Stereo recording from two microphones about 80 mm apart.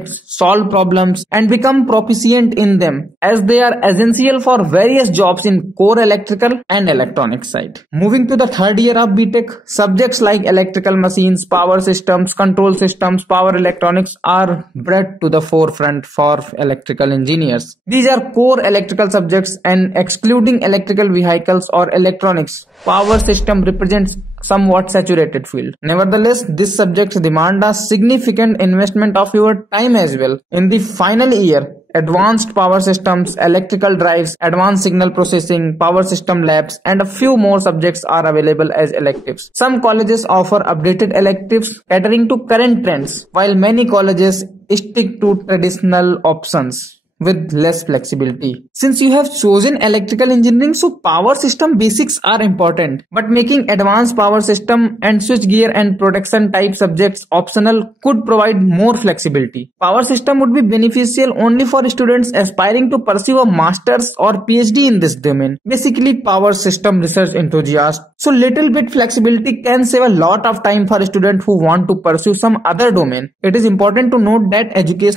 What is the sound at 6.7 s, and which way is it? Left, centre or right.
Speech, right.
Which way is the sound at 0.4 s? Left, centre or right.
Centre.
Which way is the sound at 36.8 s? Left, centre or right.
Right.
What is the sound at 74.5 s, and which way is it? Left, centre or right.
Speech, right.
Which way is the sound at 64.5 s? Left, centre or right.
Right.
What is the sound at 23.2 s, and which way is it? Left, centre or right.
Speech, centre.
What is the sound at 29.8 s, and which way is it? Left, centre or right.
Speech, right.